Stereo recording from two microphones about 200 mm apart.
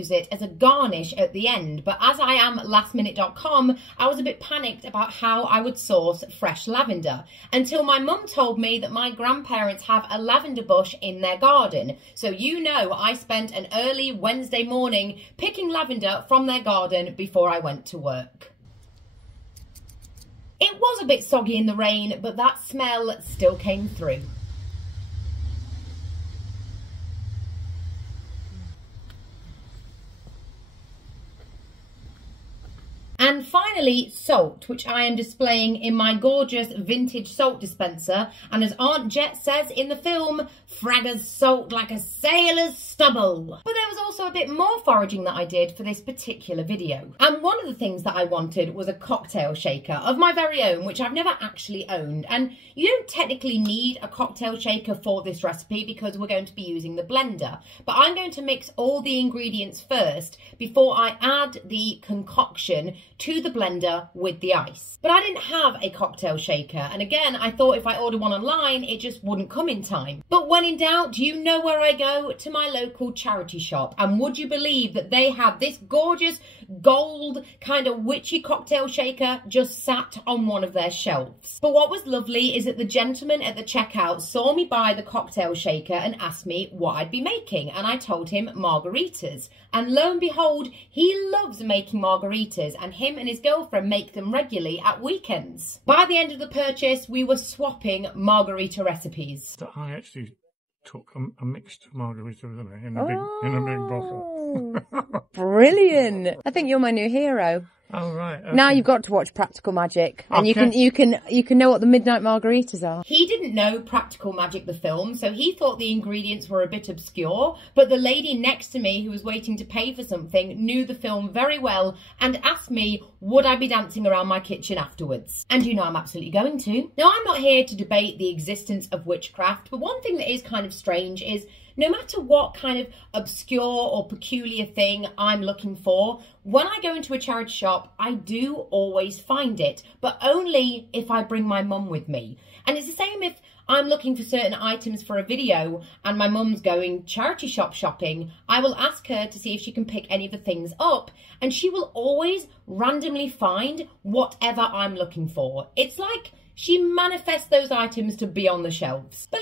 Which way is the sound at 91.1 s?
5° right (ahead or behind).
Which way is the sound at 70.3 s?
5° right (ahead or behind).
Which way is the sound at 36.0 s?
5° right (ahead or behind).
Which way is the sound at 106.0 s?
Centre (ahead or behind).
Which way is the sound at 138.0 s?
5° right (ahead or behind).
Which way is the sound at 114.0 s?
5° right (ahead or behind).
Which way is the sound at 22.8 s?
5° right (ahead or behind).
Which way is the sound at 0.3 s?
5° right (ahead or behind).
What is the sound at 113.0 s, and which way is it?
Speech, 5° right (ahead or behind).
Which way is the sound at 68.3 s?
5° right (ahead or behind).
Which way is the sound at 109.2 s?
15° right (ahead or behind).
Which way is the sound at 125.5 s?
5° right (ahead or behind).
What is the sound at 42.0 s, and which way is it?
Speech, 5° right (ahead or behind).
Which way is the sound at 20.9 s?
5° right (ahead or behind).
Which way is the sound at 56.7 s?
5° right (ahead or behind).